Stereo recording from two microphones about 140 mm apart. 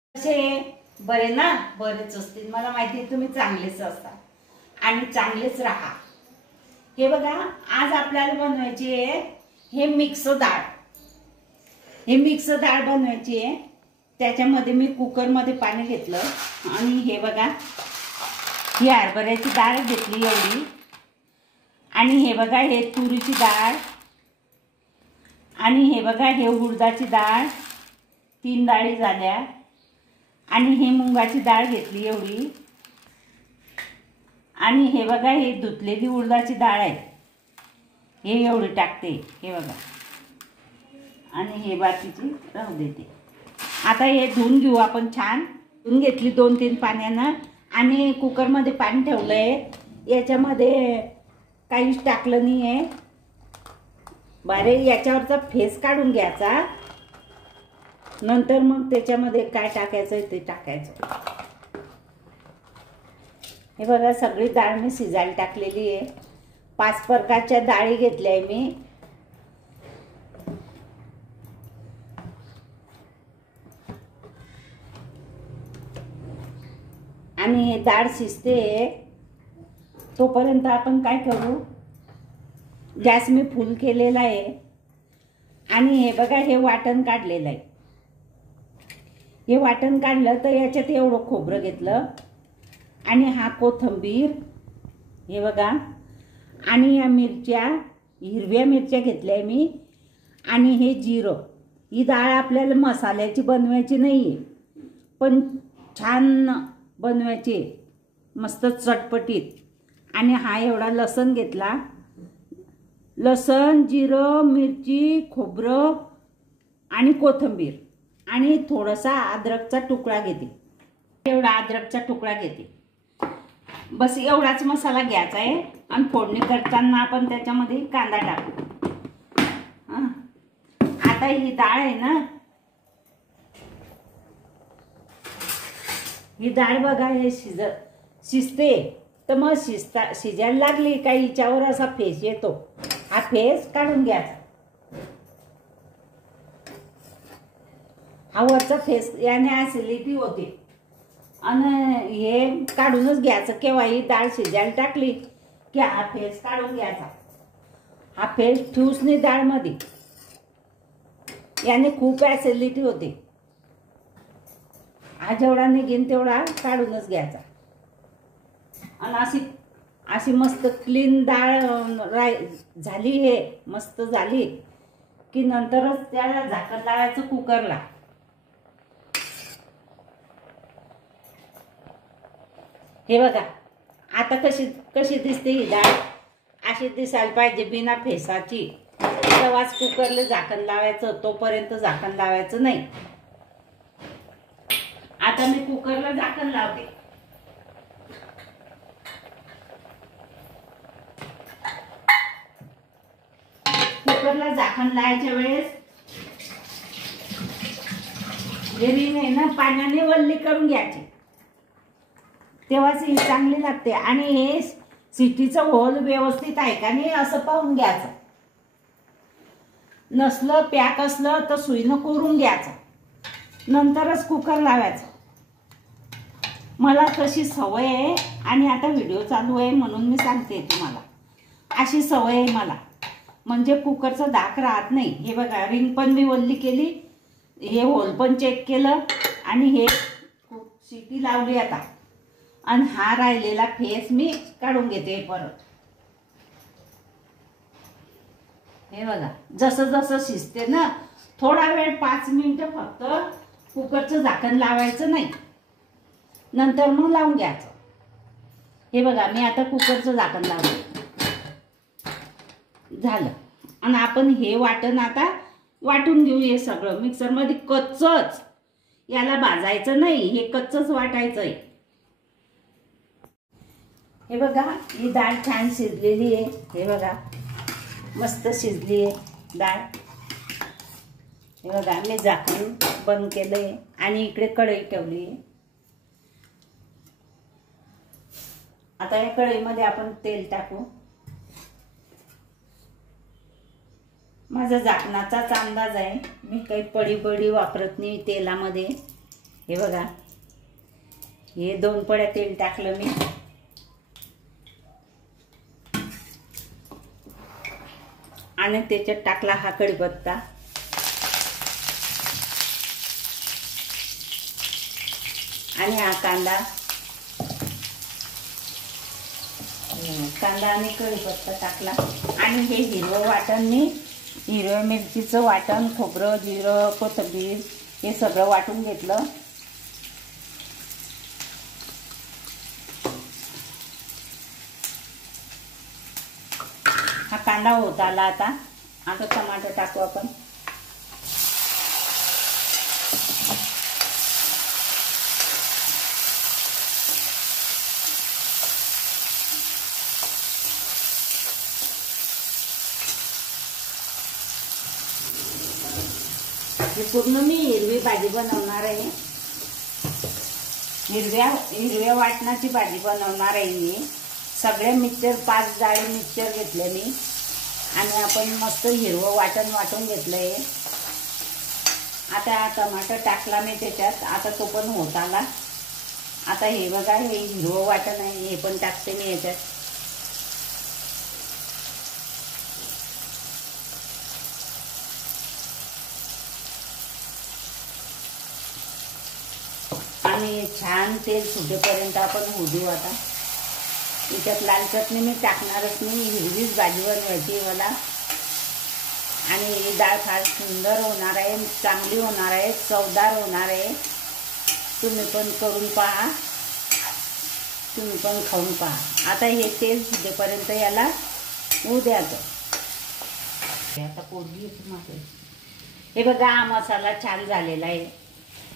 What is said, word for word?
कसे बरे ना? बरेच असतील, मला माहिती आहे तुम्ही चांगलेच असता आणि चांगलेच राहा. हे बघा, आज आपल्याला बनवायची आहे हे मिक्स डाळ. हे मिक्स डाळ बनवायची आहे. त्याच्यामध्ये मी कुकर मध्ये पाणी घेतलं आणि हे बघा ही हरभऱ्याची डाळ घेतली एवढी, आणि हे बघा हे तुरीची डाळ, आणि हे बघा हे उडदाची डाळ, तीन डाळी झाल्या, आणि हे मुंगाची डाळ घेतली एवढी, आणि हे बघा हे धुतलेली उडदाची डाळ आहे, हे एवढी टाकते हे बघा, आणि हे बाकीची राहू देते. आता हे धुवून घेऊ आपण, छान धुवून घेतली दोन तीन पाण्यानं, आणि कुकरमध्ये पाणी ठेवलं आहे. याच्यामध्ये काहीच टाकलं नाही आहे. बरे याच्यावरचा फेस काढून घ्यायचा, नंतर मग त्याच्यामध्ये काय टाकायचं ते टाकायचं. हे बघा सगळी डाळ मी शिजायला टाकलेली आहे. पाच प्रकारच्या डाळी घेतल्या आहे मी. आणि हे डाळ शिजते तोपर्यंत आपण काय करू, गॅस मी फुल केलेला आहे. आणि हे बघा हे वाटण काढलेलं आहे. हे वाटण काढलं तर याच्यात एवढं खोबरं घेतलं, आणि हा कोथिंबीर हे बघा, आणि या मिरच्या हिरव्या मिरच्या घेतल्या मी, आणि हे जिरं. ही डाळ आपल्याला मसाल्याची बनवायची नाही आहे, पण छान बनवायची, मस्त चटपटीत. आणि हा एवढा लसूण घेतला. लसूण, जिरं, मिरची, खोबरं आणि कोथिंबीर, आणि थोडासा अद्रकचा तुकडा घेते. एवढा अद्रकचा तुकडा घेते. बस एवढाच मसाला घ्यायचा आहे. आणि फोडणी करताना आपण त्याच्यामध्ये कांदा टाकू. हां, आता ही डाळ आहे ना, ही डाळ बघा हे शिज शिजते तर मग शिजता शिजायला लागली का हिच्यावर असा फेस येतो. हा फेस काढून घ्यायचा. हा वरचा फेस याने ऍसिडिटी होते, आणि हे काढूनच घ्यायचं. केव्हा ही डाळ शिजायला टाकली की हा फेस काढून घ्यायचा. हा फेस ठेवूच नाही डाळमध्ये, याने खूप ऍसिडिटी होते. हा जेवढा निघेन तेवढा काढूनच घ्यायचा. आणि अशी अशी मस्त क्लीन डाळ राय झाली, हे मस्त झाली की नंतरच त्याला झाकण लावायचं कुकरला. हे बघा आता कशी कशी दिसते ही डाळ. अशी दिसायला पाहिजे बिना फेसाची. तेव्हाच कुकरला झाकण लावायचं, तोपर्यंत झाकण लावायचं नाही. आता मी कुकरला झाकण लावते. कुकरला झाकण लावायच्या वेळेस रिंग आहे ना पाण्याने वल्ली करून घ्यायची, तेव्हाच ही चांगली लागते. आणि हे सिटीचं होल व्यवस्थित आहे का नाही असं पाहून घ्यायचं. नसलं पॅक असलं तर सुईनं कोरून घ्यायचं, नंतरच कुकर लावायचं. मला तशी सवय आहे आणि आता व्हिडिओ चालू आहे म्हणून मी सांगते तुम्हाला. अशी सवय आहे मला, म्हणजे कुकरचं दाख राहत नाही. हे बघा, रिंग पण मी ओल्ली केली, हे होल पण चेक केलं आणि हे शिटी लावली आता. आणि हा राहिलेला फेस मी काढून घेते परत. हे बघा, जसं जसं शिजते ना, थोडा वेळ पाच मिनिटं फक्त कुकरचं झाकण लावायचं नाही, नंतर मग लावून घ्यायचं. हे बघा, मी आता कुकरचं झाकण लावलं, झालं. आणि आपण हे वाटण आता वाटून घेऊ. हे सगळं मिक्सरमध्ये कच्चच, याला भाजायचं नाही, हे कच्चच वाटायचं आहे. हे बघा, ही डाळ छान शिजलेली आहे. हे बघा, मस्त शिजली आहे डाळ. हे बघा, मी झाकण बंद केलंय आणि इकडे कढई ठेवली आहे. आता या कढईमध्ये आपण तेल टाकू. माझा झाकणाचाच अंदाज आहे, मी काही पडी पडी वापरत नाही तेलामध्ये. हे बघा, हे दोन पड्या तेल टाकलं मी. आणि त्याच्यात टाकला हा कढीपत्ता. आणि हा कांदा. कांदा आणि कढीपत्ता टाकला. आणि हे हिरवं वाटण, मी हिरव्या मिरचीचं वाटण, खोबरं, जिरं, कोथिंबीर हे सगळं वाटून घेतलं. हा कांदा होत आला. आता आता टमाटर टाकू आपण. हे पूर्ण मी हिरवी भाजी बनवणार आहे. हिरव्या हिरव्या वाटणाची भाजी बनवणार आहे मी. सगळे मिक्सर, पाच जाळे मिक्सर घेतले मी आणि आपण मस्त हिरवं वाटण वाटून घेतलंय. आता टमाटर टाकला मी त्याच्यात. आता तो पण होत आला. आता हे बघा, हे हिरवं वाटण आहे, हे पण टाकते मी याच्यात. आणि छान तेल सुटेपर्यंत आपण होऊ देऊ. आता याच्यात लाल चटणी मी टाकणारच नाही, हिरवीच भाजी बनवायची मला. आणि ही डाळ फार सुंदर होणार आहे, चांगली होणार आहे, चवदार होणार आहे. तुम्ही पण करून पहा, तुम्ही पण खाऊन पहा. आता हे तेल सुटेपर्यंत याला होऊ द्यायचं. आता पोळी. हे बघा, हा मसाला छान झालेला आहे.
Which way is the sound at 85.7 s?
45° right (ahead or behind).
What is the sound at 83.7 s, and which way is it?
A woman's voice, 45° right (ahead or behind).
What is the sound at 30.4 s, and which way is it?
A woman's voice, 15° right (ahead or behind).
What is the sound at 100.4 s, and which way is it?
A woman's voice, 25° right (ahead or behind).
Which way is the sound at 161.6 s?
40° right (ahead or behind).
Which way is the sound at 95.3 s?
25° right (ahead or behind).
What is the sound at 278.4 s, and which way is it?
A woman's voice, 45° right (ahead or behind).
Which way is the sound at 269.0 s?
25° right (ahead or behind).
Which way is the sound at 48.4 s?
Centre (ahead or behind).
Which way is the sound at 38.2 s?
5° right (ahead or behind).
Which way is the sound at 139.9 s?
45° right (ahead or behind).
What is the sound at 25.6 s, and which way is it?
A woman's voice, 15° right (ahead or behind).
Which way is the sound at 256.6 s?
35° right (ahead or behind).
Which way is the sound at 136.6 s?
40° right (ahead or behind).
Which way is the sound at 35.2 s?
10° right (ahead or behind).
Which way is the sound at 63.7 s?
35° right (ahead or behind).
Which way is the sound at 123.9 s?
30° right (ahead or behind).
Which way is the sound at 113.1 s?
15° right (ahead or behind).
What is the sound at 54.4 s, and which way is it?
A woman's voice, 40° right (ahead or behind).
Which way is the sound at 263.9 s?
50° right (ahead or behind).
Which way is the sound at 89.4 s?
45° right (ahead or behind).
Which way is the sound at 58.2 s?
40° right (ahead or behind).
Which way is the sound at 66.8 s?
45° right (ahead or behind).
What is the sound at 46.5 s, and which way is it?
A woman's voice, 10° right (ahead or behind).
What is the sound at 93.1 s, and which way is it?
A woman's voice, 45° right (ahead or behind).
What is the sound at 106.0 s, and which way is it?
A woman's voice, 20° right (ahead or behind).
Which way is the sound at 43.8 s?
15° right (ahead or behind).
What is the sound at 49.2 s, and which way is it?
A woman's voice, 45° right (ahead or behind).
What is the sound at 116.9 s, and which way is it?
Speech, 20° right (ahead or behind).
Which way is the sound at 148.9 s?
50° right (ahead or behind).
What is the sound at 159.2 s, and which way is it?
A woman's voice, 45° right (ahead or behind).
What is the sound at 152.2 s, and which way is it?
A woman's voice, 50° right (ahead or behind).